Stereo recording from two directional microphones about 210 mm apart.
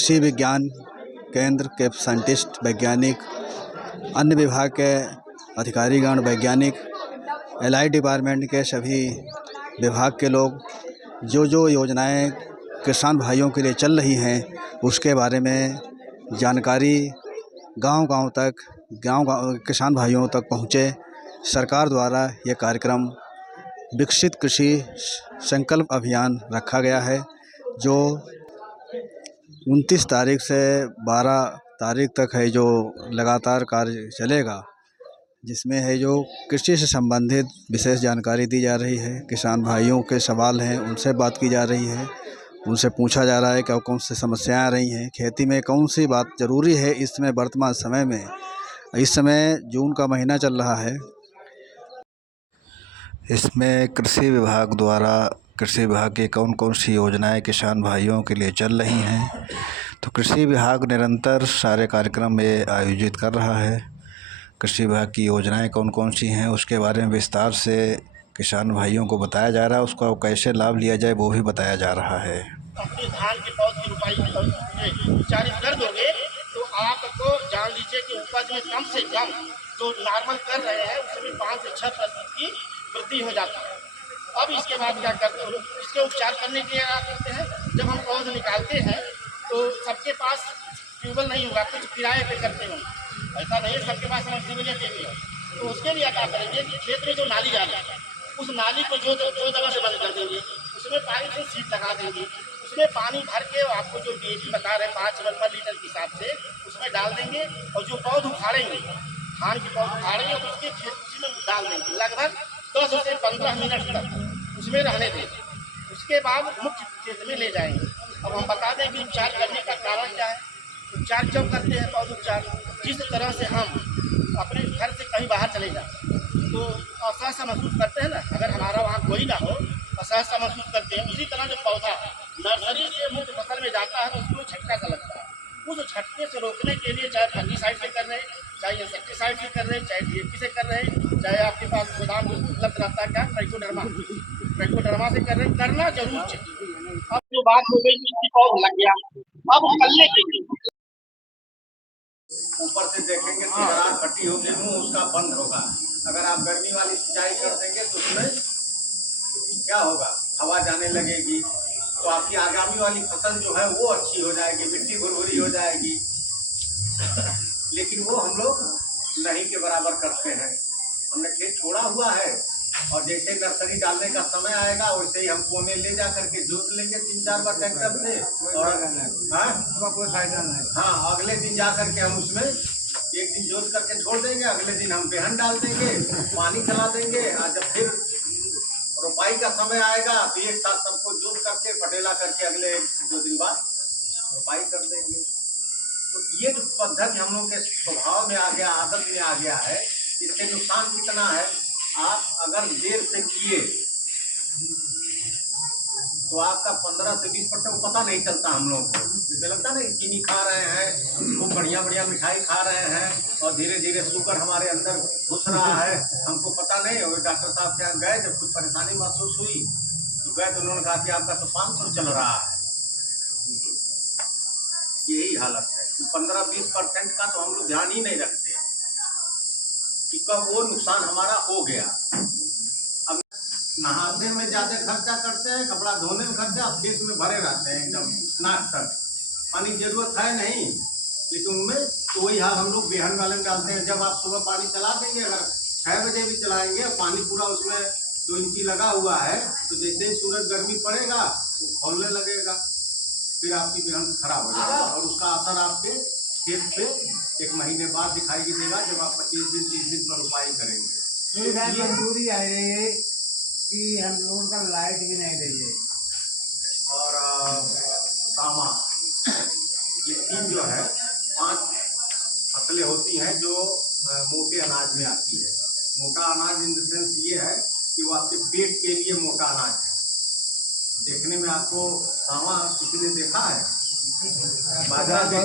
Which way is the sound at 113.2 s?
5° left (ahead or behind).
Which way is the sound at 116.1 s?
Centre (ahead or behind).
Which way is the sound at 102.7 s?
Centre (ahead or behind).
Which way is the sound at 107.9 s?
Centre (ahead or behind).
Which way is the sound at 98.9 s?
30° left (ahead or behind).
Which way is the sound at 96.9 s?
Centre (ahead or behind).